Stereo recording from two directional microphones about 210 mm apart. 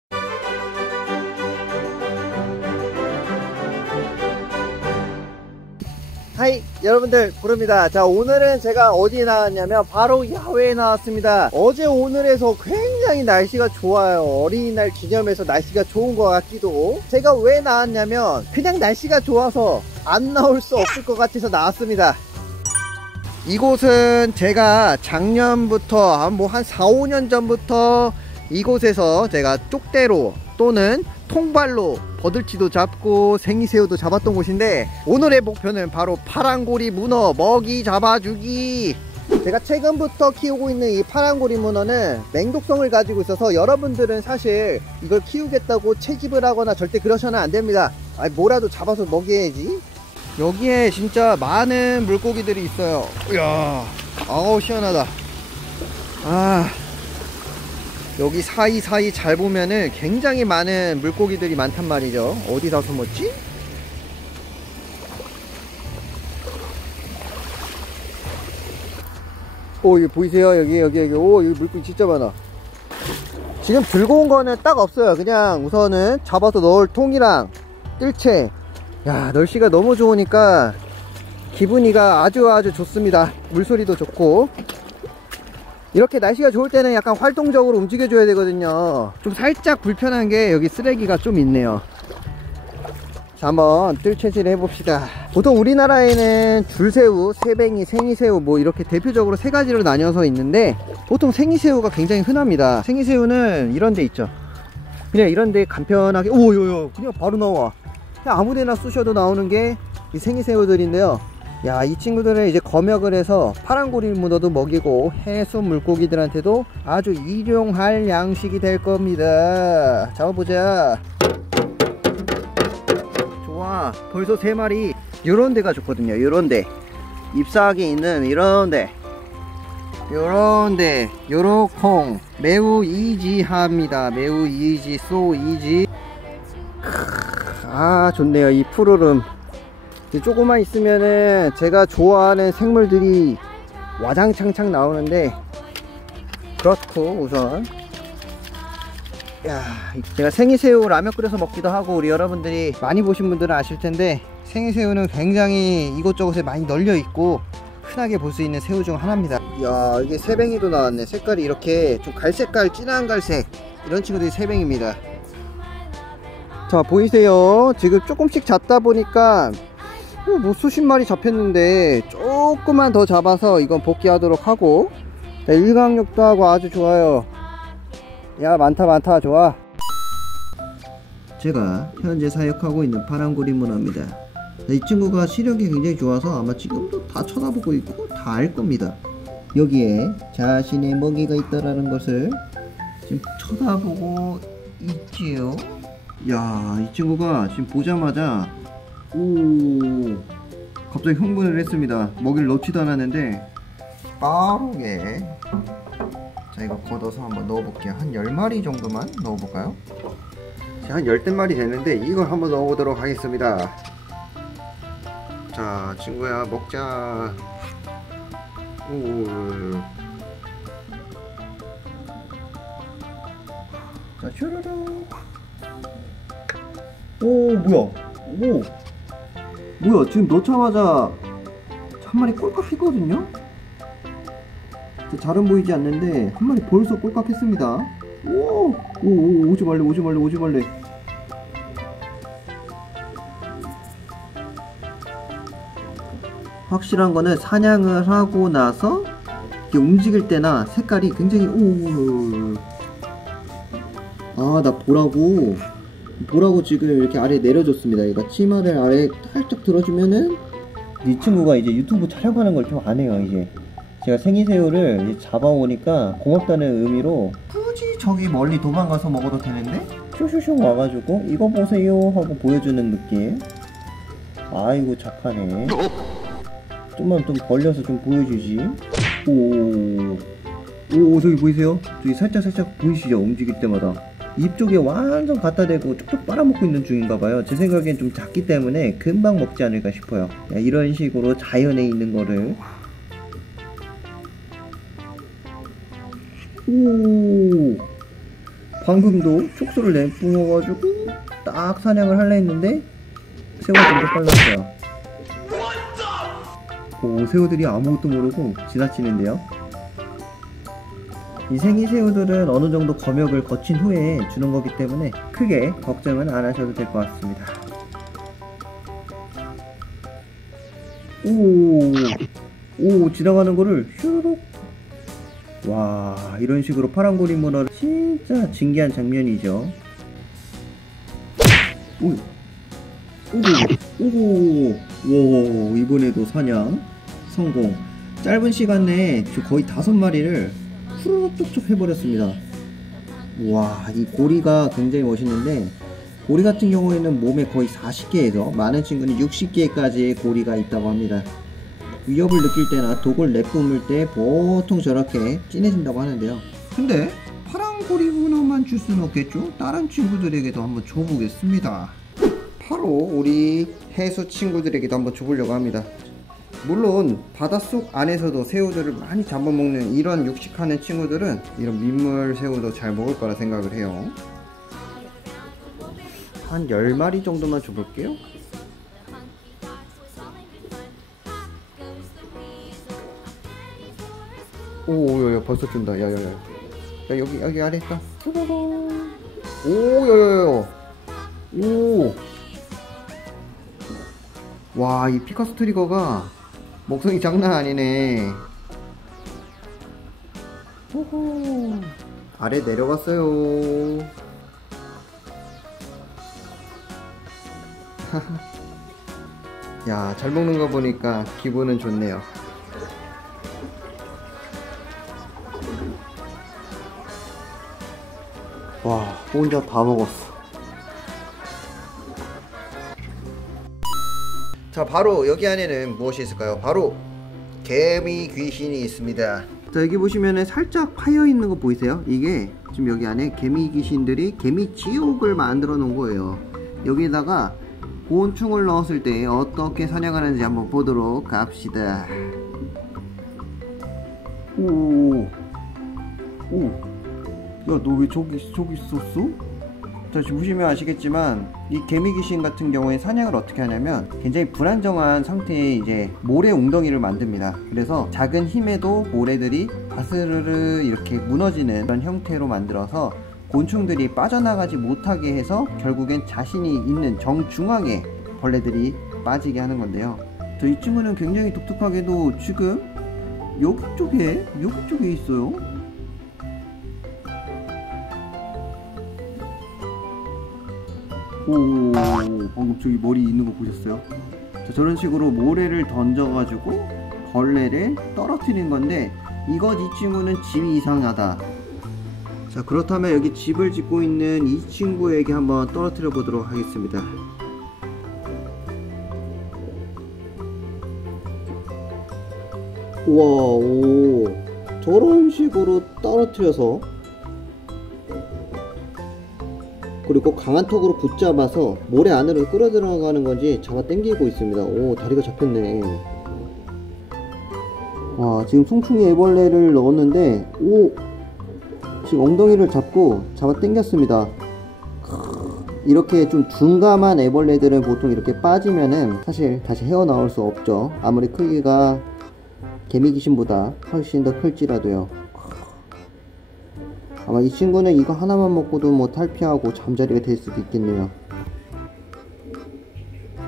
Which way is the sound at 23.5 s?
Centre (ahead or behind).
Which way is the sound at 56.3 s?
Centre (ahead or behind).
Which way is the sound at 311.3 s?
10° right (ahead or behind).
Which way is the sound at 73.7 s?
15° left (ahead or behind).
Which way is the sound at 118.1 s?
10° left (ahead or behind).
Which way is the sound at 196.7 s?
Centre (ahead or behind).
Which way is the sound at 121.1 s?
20° left (ahead or behind).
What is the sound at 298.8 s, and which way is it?
Speech, 15° right (ahead or behind).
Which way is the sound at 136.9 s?
15° left (ahead or behind).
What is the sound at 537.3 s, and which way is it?
Speech, 20° right (ahead or behind).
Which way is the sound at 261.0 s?
5° right (ahead or behind).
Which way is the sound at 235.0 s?
Centre (ahead or behind).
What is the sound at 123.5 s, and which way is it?
Speech, 5° right (ahead or behind).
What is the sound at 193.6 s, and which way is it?
Speech, 5° right (ahead or behind).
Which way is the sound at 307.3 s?
15° right (ahead or behind).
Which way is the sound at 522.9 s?
5° left (ahead or behind).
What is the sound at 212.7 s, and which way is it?
Speech, 10° right (ahead or behind).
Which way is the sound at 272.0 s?
Centre (ahead or behind).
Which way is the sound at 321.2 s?
Centre (ahead or behind).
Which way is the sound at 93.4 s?
10° left (ahead or behind).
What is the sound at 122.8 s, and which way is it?
Music, 15° left (ahead or behind).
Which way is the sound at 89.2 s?
5° left (ahead or behind).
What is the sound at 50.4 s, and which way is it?
Speech, centre (ahead or behind).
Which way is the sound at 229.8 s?
Centre (ahead or behind).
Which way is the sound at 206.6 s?
Centre (ahead or behind).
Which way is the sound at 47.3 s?
15° right (ahead or behind).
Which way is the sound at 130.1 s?
Centre (ahead or behind).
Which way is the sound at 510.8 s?
Centre (ahead or behind).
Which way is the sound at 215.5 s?
Centre (ahead or behind).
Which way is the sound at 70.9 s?
25° left (ahead or behind).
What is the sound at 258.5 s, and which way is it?
Speech, 25° left (ahead or behind).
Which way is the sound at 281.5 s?
15° right (ahead or behind).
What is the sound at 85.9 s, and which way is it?
Speech, 20° left (ahead or behind).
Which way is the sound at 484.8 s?
30° left (ahead or behind).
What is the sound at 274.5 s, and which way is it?
Speech, 10° right (ahead or behind).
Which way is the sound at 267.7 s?
10° right (ahead or behind).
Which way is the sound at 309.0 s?
Centre (ahead or behind).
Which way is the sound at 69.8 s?
25° left (ahead or behind).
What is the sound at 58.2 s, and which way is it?
Speech, centre (ahead or behind).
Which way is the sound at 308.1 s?
Centre (ahead or behind).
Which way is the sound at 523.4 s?
15° right (ahead or behind).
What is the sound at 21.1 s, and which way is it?
Speech, 15° right (ahead or behind).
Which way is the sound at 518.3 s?
15° right (ahead or behind).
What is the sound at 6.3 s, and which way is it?
Speech, 15° right (ahead or behind).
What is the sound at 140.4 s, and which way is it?
Speech, 30° left (ahead or behind).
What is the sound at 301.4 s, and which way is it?
Speech, 10° right (ahead or behind).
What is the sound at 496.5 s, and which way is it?
Speech, 10° left (ahead or behind).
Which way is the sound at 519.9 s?
20° right (ahead or behind).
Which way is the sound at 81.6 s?
30° left (ahead or behind).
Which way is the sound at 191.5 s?
45° right (ahead or behind).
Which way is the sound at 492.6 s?
Centre (ahead or behind).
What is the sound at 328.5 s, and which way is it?
Speech, 10° right (ahead or behind).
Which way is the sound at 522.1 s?
20° right (ahead or behind).